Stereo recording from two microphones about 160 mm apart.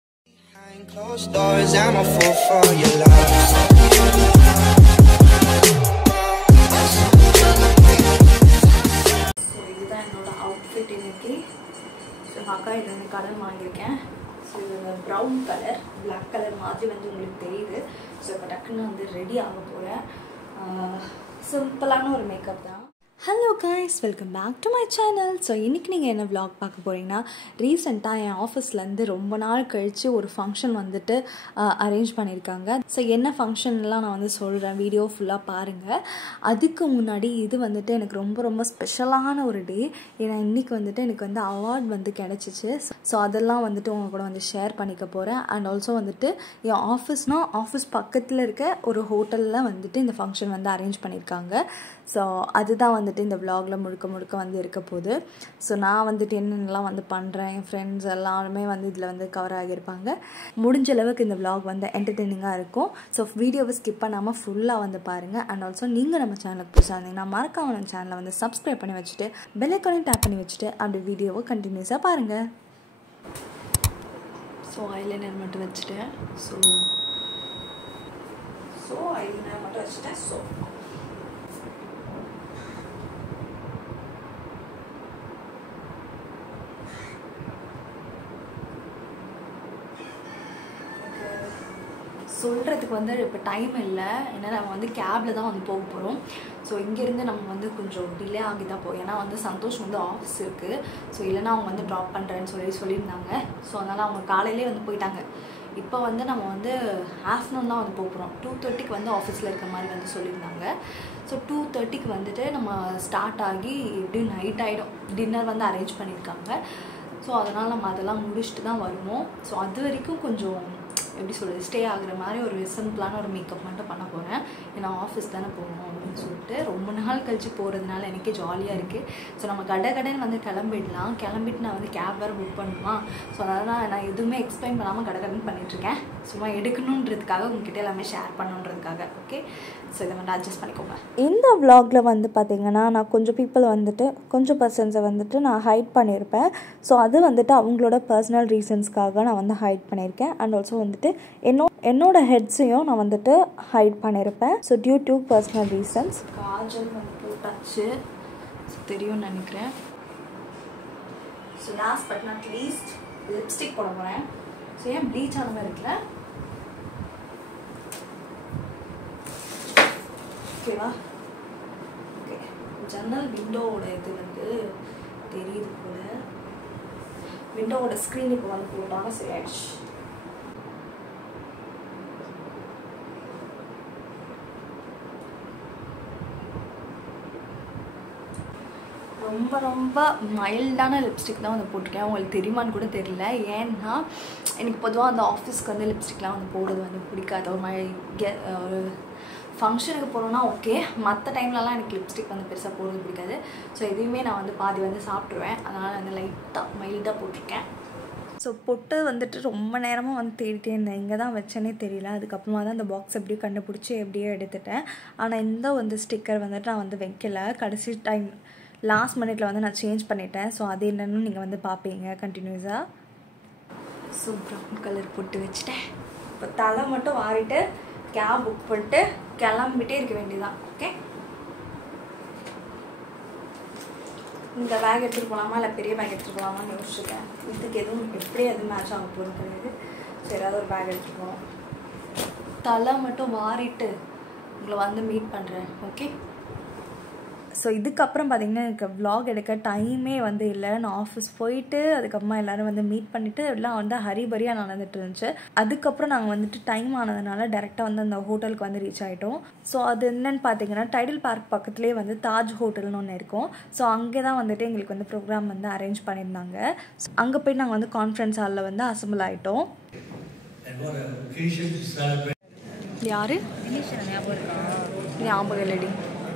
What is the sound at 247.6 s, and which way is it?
A woman's voice, 15° left (ahead or behind).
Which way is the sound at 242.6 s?
Centre (ahead or behind).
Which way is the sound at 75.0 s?
Centre (ahead or behind).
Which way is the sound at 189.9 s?
Centre (ahead or behind).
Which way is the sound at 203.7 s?
5° right (ahead or behind).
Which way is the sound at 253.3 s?
10° left (ahead or behind).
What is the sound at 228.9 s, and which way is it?
A woman's voice, 5° right (ahead or behind).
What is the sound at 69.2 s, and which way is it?
A woman's voice, 20° left (ahead or behind).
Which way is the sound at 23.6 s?
40° left (ahead or behind).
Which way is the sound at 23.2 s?
30° left (ahead or behind).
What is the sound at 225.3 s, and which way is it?
A woman's voice, centre (ahead or behind).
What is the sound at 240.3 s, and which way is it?
A woman's voice, 15° left (ahead or behind).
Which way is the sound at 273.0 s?
5° left (ahead or behind).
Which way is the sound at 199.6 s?
Centre (ahead or behind).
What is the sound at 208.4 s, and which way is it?
A woman's voice, 5° left (ahead or behind).